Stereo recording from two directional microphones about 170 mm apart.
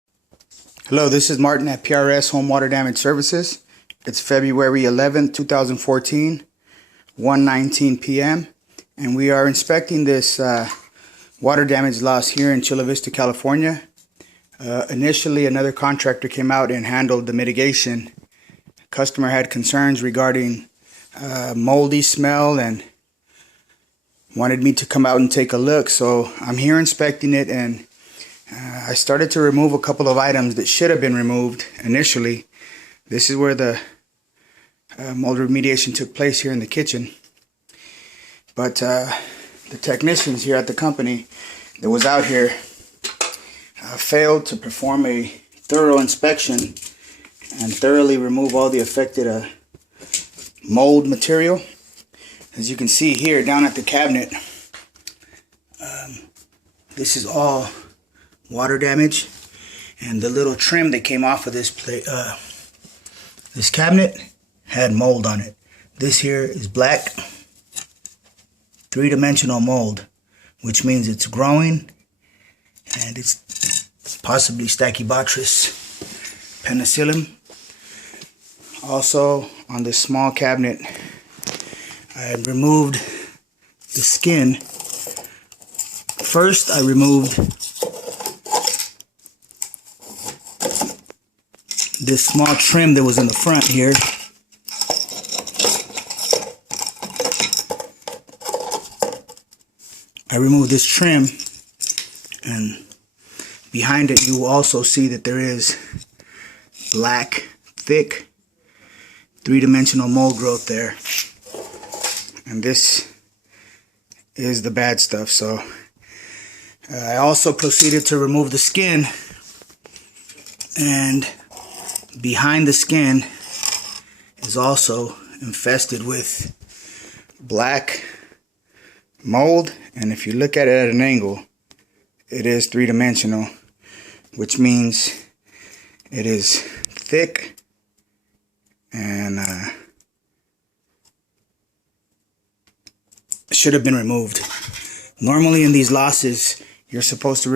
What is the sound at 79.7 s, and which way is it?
Speech, 10° left (ahead or behind).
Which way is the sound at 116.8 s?
30° left (ahead or behind).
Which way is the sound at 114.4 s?
Centre (ahead or behind).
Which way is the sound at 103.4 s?
30° left (ahead or behind).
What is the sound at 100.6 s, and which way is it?
Speech, 65° left (ahead or behind).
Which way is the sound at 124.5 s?
40° left (ahead or behind).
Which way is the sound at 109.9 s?
15° right (ahead or behind).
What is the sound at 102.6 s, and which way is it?
Speech, 45° left (ahead or behind).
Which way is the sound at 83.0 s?
45° left (ahead or behind).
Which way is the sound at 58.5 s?
35° left (ahead or behind).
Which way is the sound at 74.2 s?
35° left (ahead or behind).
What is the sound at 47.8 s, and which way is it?
Speech, 35° left (ahead or behind).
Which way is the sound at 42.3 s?
20° left (ahead or behind).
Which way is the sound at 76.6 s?
45° left (ahead or behind).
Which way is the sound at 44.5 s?
35° left (ahead or behind).